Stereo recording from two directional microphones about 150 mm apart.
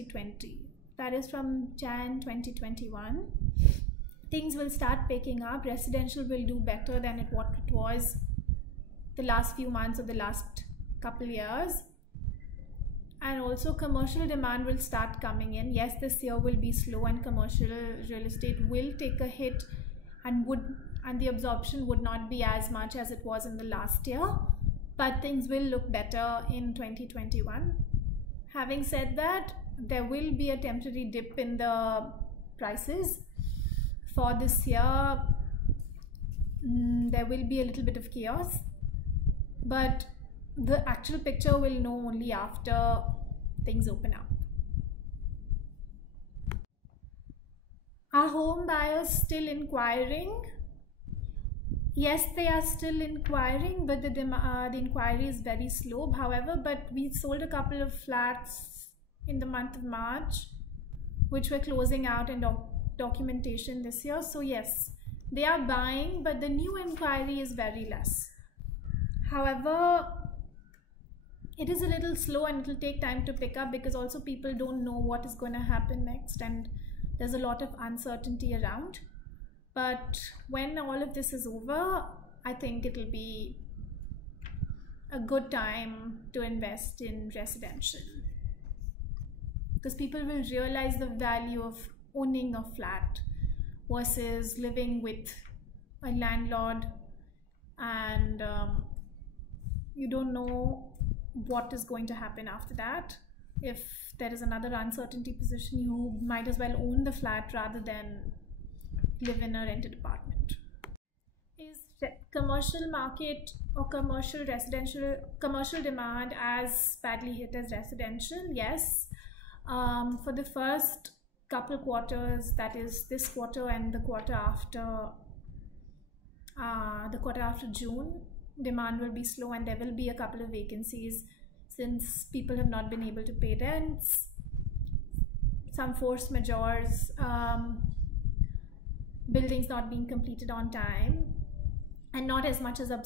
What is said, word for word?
twenty, that is from January twenty twenty-one, things will start picking up. Residential will do better than it what it was the last few months of the last couple years. And also commercial demand will start coming in. Yes, this year will be slow and commercial real estate will take a hit, and would and the absorption would not be as much as it was in the last year, but things will look better in twenty twenty-one. Having said that, there will be a temporary dip in the prices for this year. Mm, there will be a little bit of chaos, but the actual picture will know only after things open up. Are home buyers still inquiring? Yes, they are still inquiring, but the, uh, the inquiry is very slow. However, but we sold a couple of flats in the month of March, which were closing out in doc documentation this year. So yes, they are buying, but the new inquiry is very less. However, it is a little slow and it will take time to pick up, because also people don't know what is going to happen next, and there's a lot of uncertainty around. But when all of this is over, I think it'll be a good time to invest in residential, because people will realize the value of owning a flat versus living with a landlord, and um, you don't know what is going to happen after that. If there is another uncertainty position, you might as well own the flat rather than live in a rented apartment. Is commercial market or commercial residential commercial demand as badly hit as residential? Yes. Um, for the first couple quarters, that is this quarter and the quarter after, uh, the quarter after June, demand will be slow and there will be a couple of vacancies since people have not been able to pay rents, some force majeures, um, buildings not being completed on time, and not as much as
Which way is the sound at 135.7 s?
20° left (ahead or behind).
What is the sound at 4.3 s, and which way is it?
A woman's voice, 15° left (ahead or behind).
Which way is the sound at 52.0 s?
15° left (ahead or behind).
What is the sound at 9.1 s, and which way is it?
A woman's voice, 15° left (ahead or behind).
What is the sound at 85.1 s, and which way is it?
A woman's voice, 20° left (ahead or behind).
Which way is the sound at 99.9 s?
20° left (ahead or behind).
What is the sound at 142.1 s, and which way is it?
Speech, 15° left (ahead or behind).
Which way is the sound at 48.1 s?
15° left (ahead or behind).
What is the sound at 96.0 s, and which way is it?
A woman's voice, 20° left (ahead or behind).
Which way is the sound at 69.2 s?
15° left (ahead or behind).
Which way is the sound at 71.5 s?
15° left (ahead or behind).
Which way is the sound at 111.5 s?
15° left (ahead or behind).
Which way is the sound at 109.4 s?
20° left (ahead or behind).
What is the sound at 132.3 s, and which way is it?
Speech, 15° left (ahead or behind).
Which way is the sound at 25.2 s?
15° left (ahead or behind).